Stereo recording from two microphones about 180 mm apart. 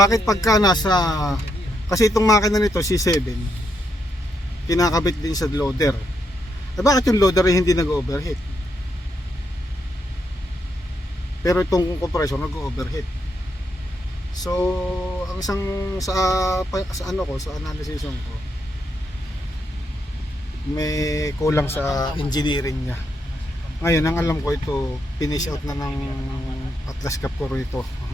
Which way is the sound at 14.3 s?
20° left (ahead or behind).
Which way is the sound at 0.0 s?
20° left (ahead or behind).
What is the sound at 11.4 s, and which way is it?
Speech, 15° left (ahead or behind).